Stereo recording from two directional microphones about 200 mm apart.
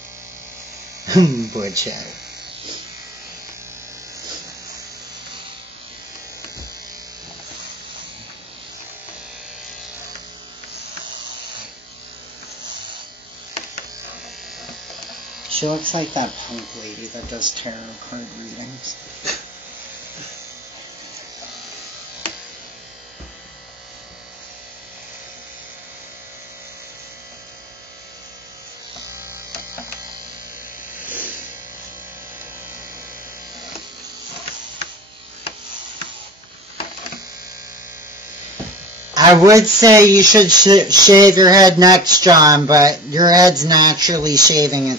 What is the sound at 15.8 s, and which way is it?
Speech, 25° right (ahead or behind).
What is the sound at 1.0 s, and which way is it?
Speech, 20° right (ahead or behind).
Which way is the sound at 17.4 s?
20° right (ahead or behind).